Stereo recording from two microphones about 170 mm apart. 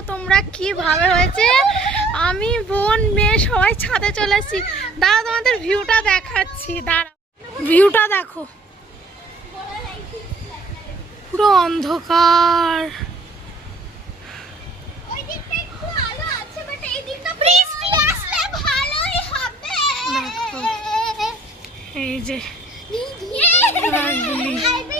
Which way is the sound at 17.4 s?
35° right (ahead or behind).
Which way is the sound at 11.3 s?
Centre (ahead or behind).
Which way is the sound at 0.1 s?
5° left (ahead or behind).